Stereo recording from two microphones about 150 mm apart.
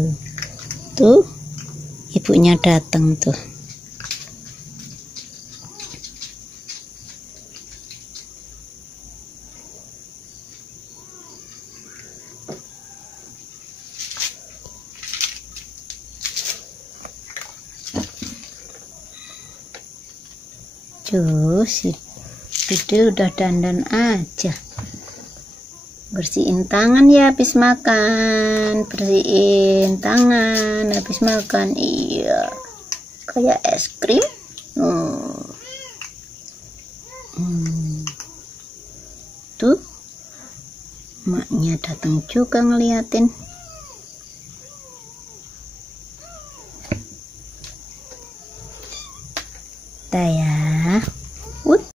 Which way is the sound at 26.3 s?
5° right (ahead or behind).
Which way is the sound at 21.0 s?
5° right (ahead or behind).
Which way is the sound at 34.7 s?
5° right (ahead or behind).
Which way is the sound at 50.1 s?
Centre (ahead or behind).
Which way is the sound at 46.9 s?
45° right (ahead or behind).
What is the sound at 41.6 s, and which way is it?
Speech, 10° left (ahead or behind).